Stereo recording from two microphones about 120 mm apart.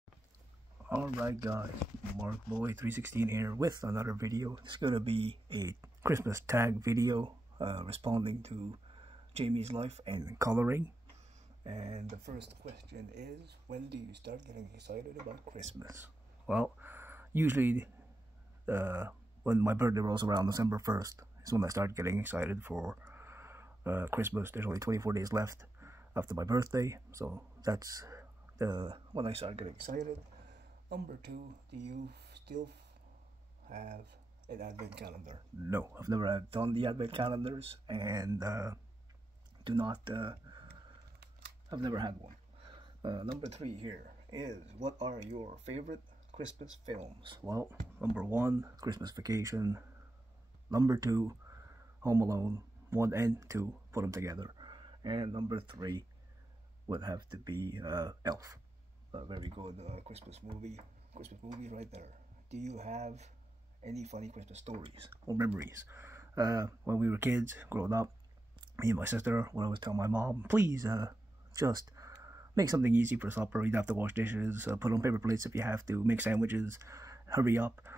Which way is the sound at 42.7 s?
40° right (ahead or behind).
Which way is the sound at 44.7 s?
80° right.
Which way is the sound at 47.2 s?
45° right (ahead or behind).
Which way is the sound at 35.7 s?
20° right (ahead or behind).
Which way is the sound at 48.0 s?
10° right (ahead or behind).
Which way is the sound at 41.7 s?
35° right (ahead or behind).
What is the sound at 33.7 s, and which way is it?
Speech, 90° right.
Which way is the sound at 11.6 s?
65° right (ahead or behind).